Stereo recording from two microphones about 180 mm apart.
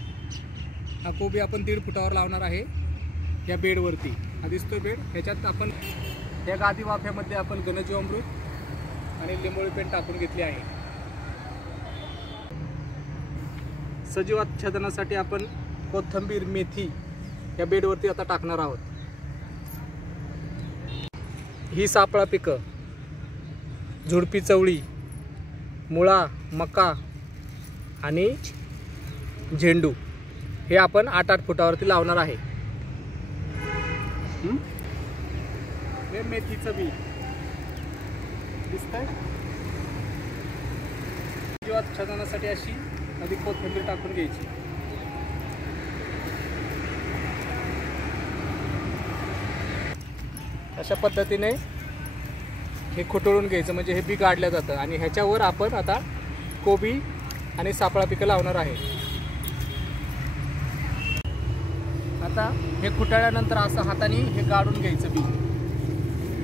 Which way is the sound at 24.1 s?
Centre (ahead or behind).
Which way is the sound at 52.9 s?
Centre (ahead or behind).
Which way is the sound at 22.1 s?
5° right (ahead or behind).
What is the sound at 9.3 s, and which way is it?
Speech, 65° left (ahead or behind).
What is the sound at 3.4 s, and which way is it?
Speech, 50° left (ahead or behind).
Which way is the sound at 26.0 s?
10° right (ahead or behind).